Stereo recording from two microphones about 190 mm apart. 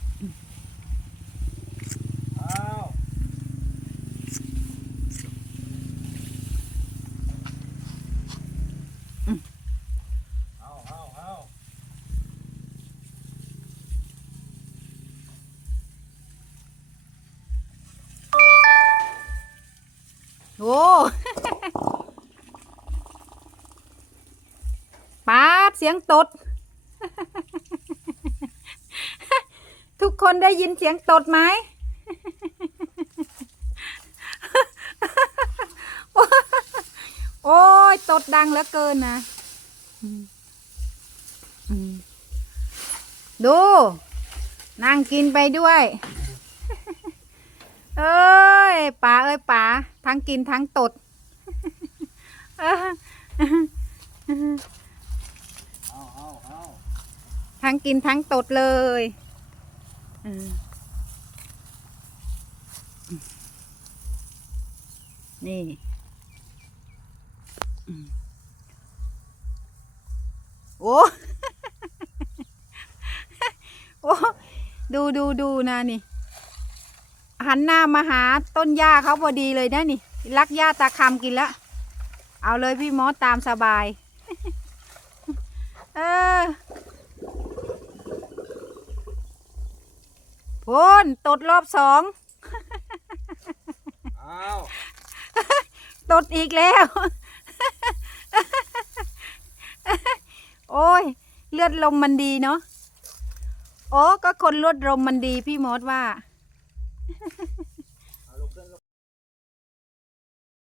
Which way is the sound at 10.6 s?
15° right (ahead or behind).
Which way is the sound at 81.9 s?
5° left (ahead or behind).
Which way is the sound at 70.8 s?
Centre (ahead or behind).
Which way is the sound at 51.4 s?
15° right (ahead or behind).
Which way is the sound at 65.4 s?
5° right (ahead or behind).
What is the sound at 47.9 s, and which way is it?
Speech, 10° right (ahead or behind).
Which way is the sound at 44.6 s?
10° right (ahead or behind).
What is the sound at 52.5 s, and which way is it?
Humming, centre (ahead or behind).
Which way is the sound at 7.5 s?
25° right (ahead or behind).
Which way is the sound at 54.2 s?
15° right (ahead or behind).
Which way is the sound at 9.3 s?
5° right (ahead or behind).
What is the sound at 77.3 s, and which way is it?
Speech, 5° left (ahead or behind).